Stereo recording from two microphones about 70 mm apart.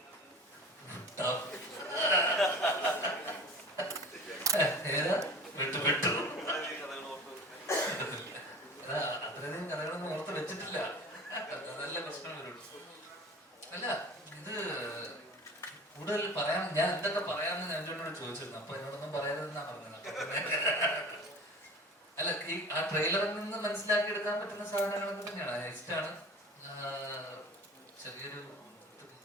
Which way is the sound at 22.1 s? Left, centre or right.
Left.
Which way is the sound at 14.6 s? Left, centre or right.
Left.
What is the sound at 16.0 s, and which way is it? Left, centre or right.
A man's voice, left.